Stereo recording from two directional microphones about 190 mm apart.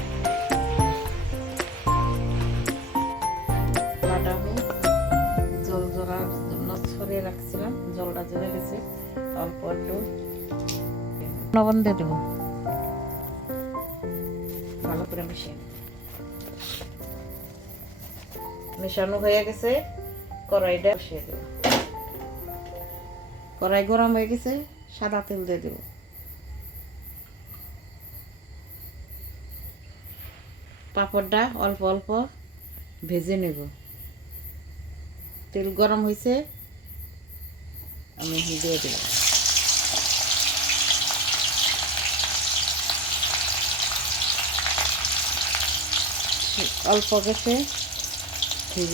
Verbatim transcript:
কলাটা আমি জল ঝরার জন্য ছড়িয়ে রাখছিলাম, জলটা ঝরে গেছে। অল্প একটু লবণ দিয়ে দেবো, ভালো করে মিশিয়ে। মেশানো হয়ে গেছে, কড়াইটা বসিয়ে দেবো। কড়াই গরম হয়ে গেছে, সাদা তেল দিয়ে দেবো। পাঁপড়টা অল্প অল্প ভেজে নেব। তেল গরম হয়েছে, আমি দিয়ে দেব। অল্প গ্যাসে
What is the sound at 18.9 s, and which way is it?
A woman's voice, 15° right (ahead or behind).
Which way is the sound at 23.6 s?
50° right (ahead or behind).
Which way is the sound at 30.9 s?
55° right (ahead or behind).